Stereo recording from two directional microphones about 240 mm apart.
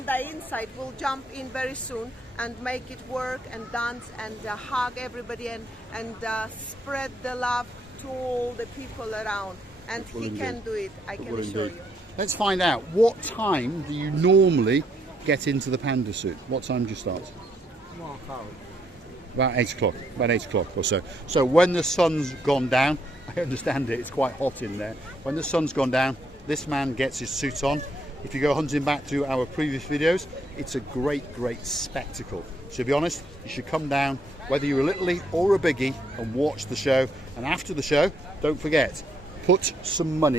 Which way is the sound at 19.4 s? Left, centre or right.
Right.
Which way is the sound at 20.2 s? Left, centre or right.
Right.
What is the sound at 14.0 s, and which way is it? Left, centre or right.
Speech, right.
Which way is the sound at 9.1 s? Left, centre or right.
Centre.